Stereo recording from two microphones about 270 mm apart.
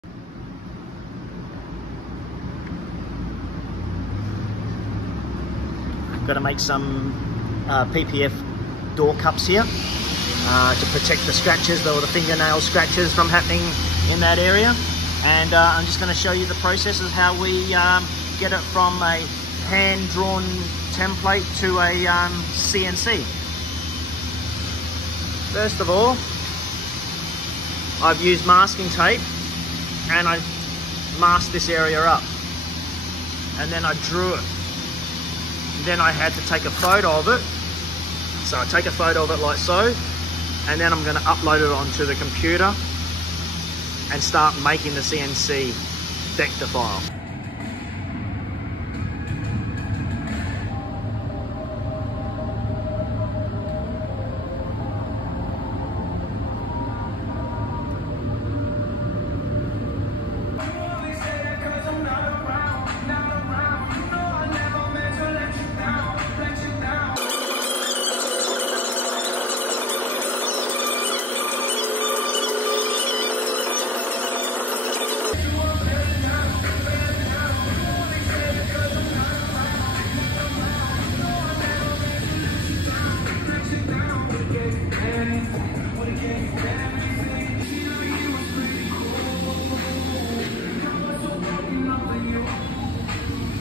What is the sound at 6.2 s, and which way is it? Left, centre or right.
Speech, centre.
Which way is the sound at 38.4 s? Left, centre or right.
Centre.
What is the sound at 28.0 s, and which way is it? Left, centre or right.
Speech, centre.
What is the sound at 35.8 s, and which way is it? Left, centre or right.
Speech, centre.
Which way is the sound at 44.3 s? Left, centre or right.
Centre.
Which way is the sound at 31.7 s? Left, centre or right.
Centre.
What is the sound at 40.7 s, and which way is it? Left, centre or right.
Speech, centre.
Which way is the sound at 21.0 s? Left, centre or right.
Centre.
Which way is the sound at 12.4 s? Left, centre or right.
Centre.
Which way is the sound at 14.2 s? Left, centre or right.
Centre.